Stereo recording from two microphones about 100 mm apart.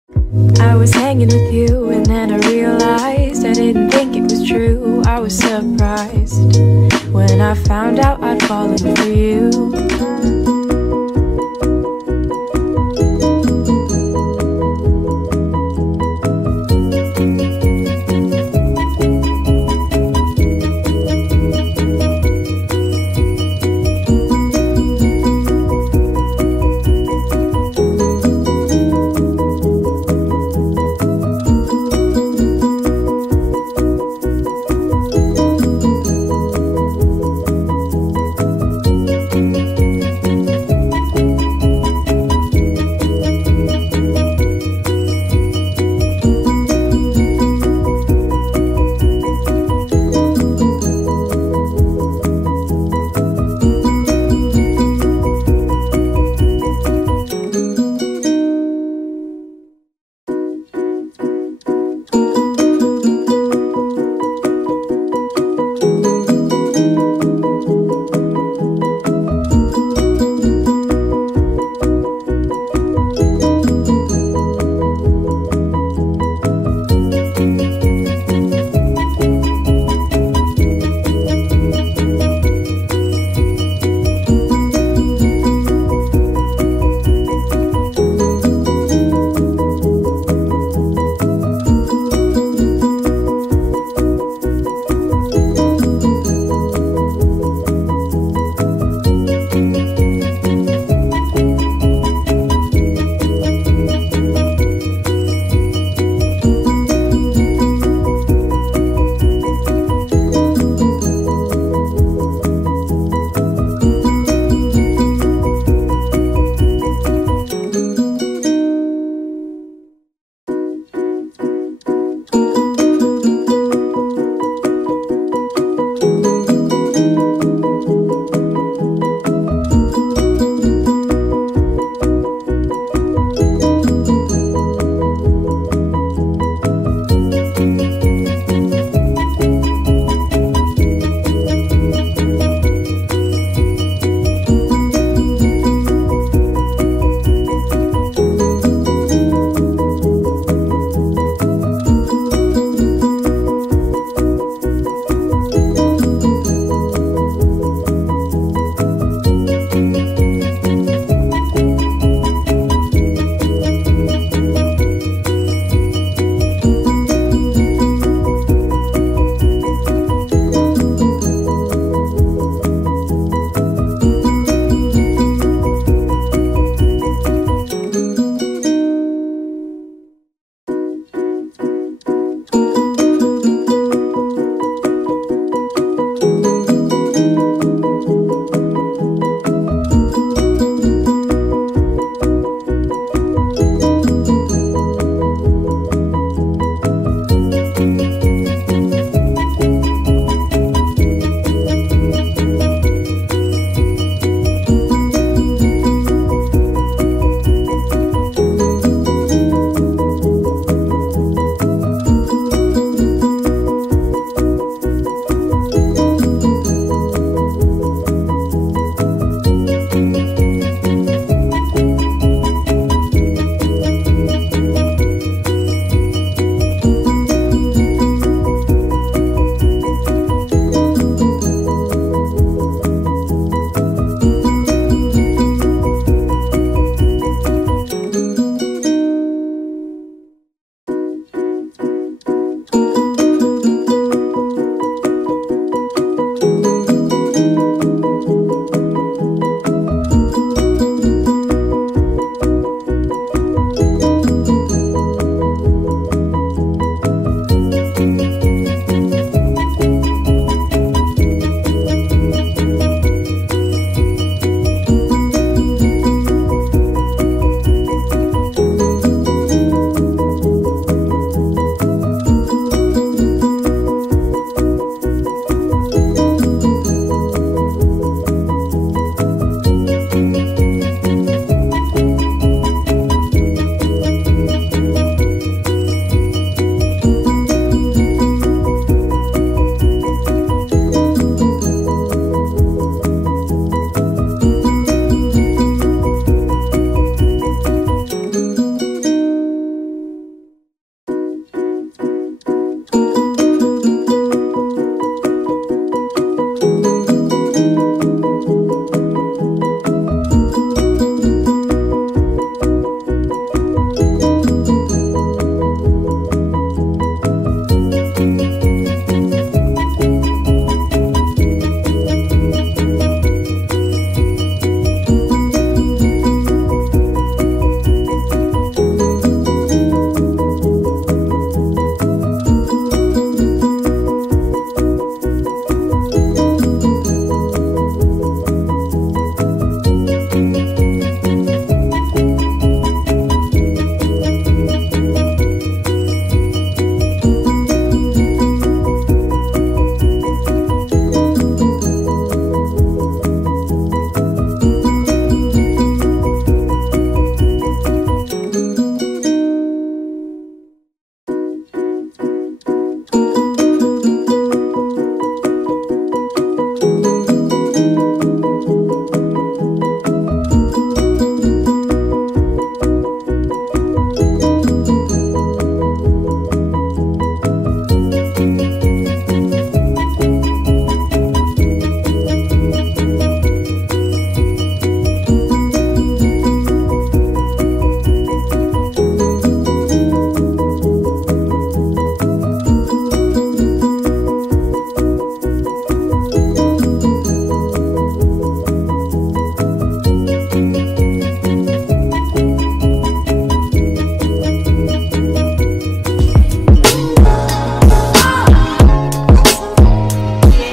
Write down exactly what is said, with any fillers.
I was hanging with you and then I realized I didn't think it was true. I was surprised when I found out I'd fallen for you.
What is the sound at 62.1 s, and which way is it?
Music, 5° left (ahead or behind).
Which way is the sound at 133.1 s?
Centre (ahead or behind).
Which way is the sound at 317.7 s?
Centre (ahead or behind).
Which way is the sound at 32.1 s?
Centre (ahead or behind).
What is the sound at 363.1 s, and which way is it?
Music, 5° left (ahead or behind).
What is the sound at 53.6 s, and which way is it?
Music, centre (ahead or behind).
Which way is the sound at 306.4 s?
5° left (ahead or behind).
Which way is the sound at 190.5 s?
5° left (ahead or behind).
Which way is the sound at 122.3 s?
5° left (ahead or behind).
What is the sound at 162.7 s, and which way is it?
Music, centre (ahead or behind).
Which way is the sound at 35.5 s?
15° left (ahead or behind).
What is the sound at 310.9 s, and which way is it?
Music, centre (ahead or behind).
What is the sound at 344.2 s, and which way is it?
Music, centre (ahead or behind).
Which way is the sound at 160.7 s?
Centre (ahead or behind).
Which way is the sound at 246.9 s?
Centre (ahead or behind).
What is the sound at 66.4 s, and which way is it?
Music, centre (ahead or behind).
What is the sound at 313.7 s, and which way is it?
Music, centre (ahead or behind).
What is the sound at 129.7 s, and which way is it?
Music, 5° left (ahead or behind).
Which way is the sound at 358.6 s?
5° left (ahead or behind).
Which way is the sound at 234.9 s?
Centre (ahead or behind).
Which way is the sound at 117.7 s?
5° left (ahead or behind).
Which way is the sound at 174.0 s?
5° left (ahead or behind).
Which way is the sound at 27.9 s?
5° left (ahead or behind).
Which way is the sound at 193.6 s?
Centre (ahead or behind).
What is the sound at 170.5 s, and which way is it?
Music, centre (ahead or behind).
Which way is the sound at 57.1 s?
5° left (ahead or behind).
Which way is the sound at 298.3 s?
5° left (ahead or behind).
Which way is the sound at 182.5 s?
5° left (ahead or behind).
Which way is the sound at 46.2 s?
5° left (ahead or behind).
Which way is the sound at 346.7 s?
5° left (ahead or behind).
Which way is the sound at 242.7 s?
5° left (ahead or behind).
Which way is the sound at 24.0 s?
Centre (ahead or behind).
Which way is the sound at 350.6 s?
Centre (ahead or behind).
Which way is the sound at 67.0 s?
15° left (ahead or behind).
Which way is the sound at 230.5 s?
Centre (ahead or behind).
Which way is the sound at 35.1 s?
Centre (ahead or behind).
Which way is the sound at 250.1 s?
5° left (ahead or behind).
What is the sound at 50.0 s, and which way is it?
Music, centre (ahead or behind).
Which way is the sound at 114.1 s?
Centre (ahead or behind).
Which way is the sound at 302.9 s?
5° left (ahead or behind).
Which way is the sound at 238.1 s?
5° left (ahead or behind).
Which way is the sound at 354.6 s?
5° left (ahead or behind).